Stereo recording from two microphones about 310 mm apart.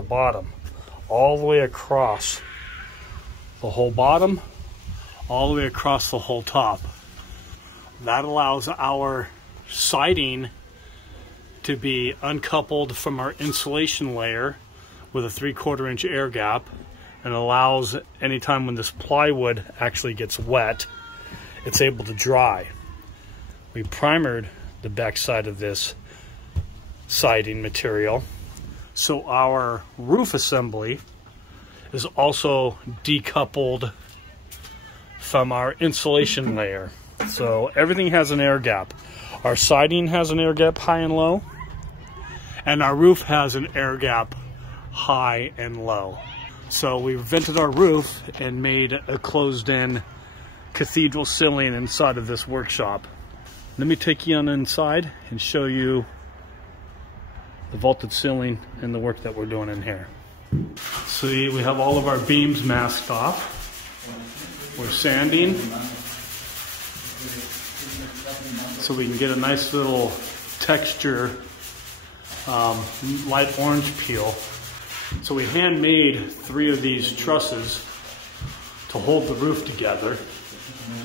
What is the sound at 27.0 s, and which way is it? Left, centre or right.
Speech, centre.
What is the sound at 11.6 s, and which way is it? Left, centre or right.
Speech, centre.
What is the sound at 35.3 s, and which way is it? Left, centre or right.
Speech, centre.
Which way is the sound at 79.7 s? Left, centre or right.
Centre.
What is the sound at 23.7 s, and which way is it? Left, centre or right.
Speech, centre.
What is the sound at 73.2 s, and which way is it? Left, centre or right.
A man's voice, centre.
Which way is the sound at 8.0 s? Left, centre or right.
Centre.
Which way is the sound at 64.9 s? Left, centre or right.
Centre.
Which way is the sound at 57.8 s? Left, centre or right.
Centre.